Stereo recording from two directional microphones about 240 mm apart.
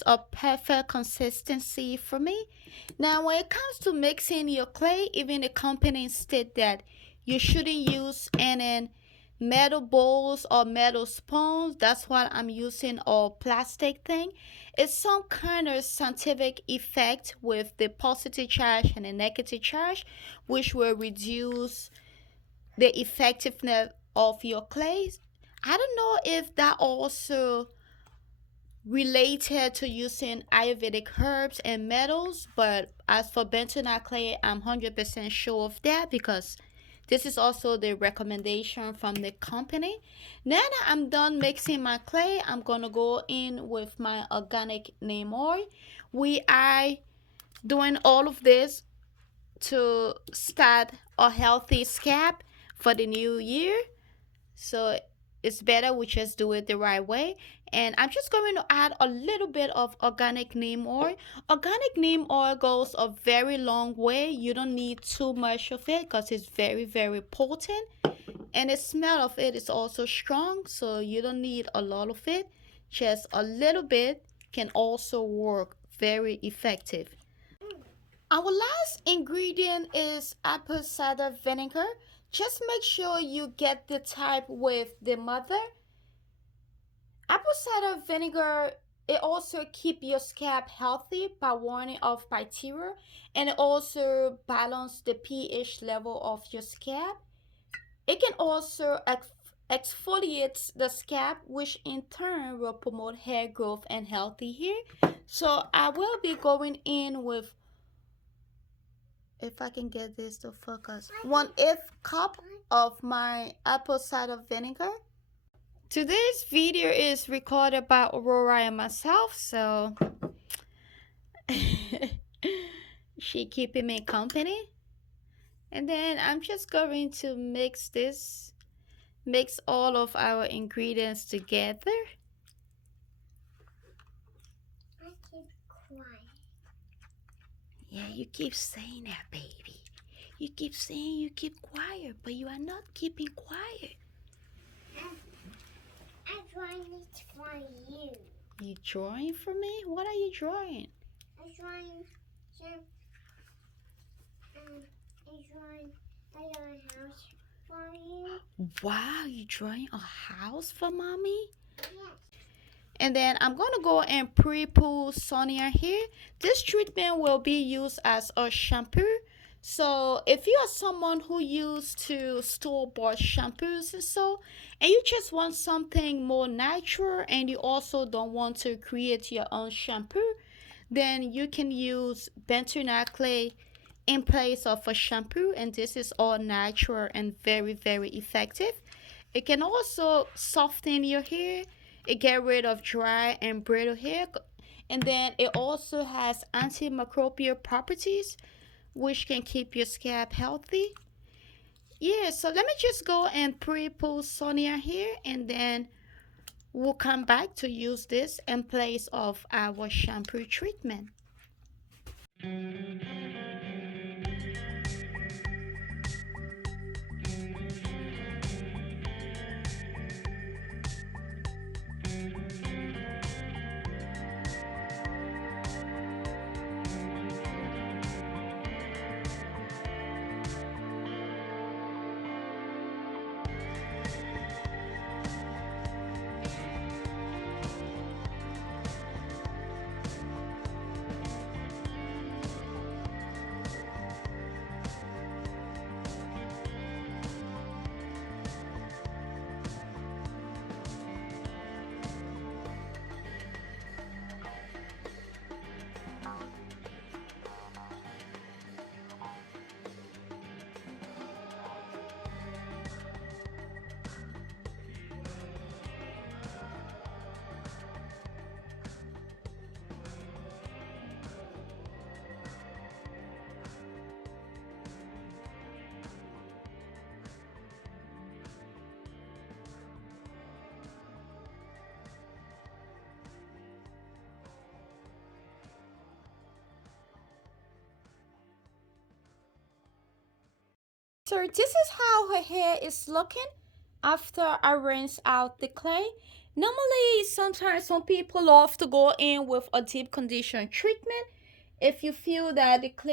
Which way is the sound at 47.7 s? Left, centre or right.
Left.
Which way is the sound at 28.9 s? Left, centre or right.
Left.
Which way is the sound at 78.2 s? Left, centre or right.
Centre.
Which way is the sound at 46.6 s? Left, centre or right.
Left.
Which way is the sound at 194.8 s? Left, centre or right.
Left.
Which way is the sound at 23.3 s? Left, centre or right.
Left.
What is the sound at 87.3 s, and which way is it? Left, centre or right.
A woman's voice, centre.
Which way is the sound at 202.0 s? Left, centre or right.
Left.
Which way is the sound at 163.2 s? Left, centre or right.
Left.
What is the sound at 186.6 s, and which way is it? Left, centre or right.
Speech, left.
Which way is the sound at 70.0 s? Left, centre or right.
Left.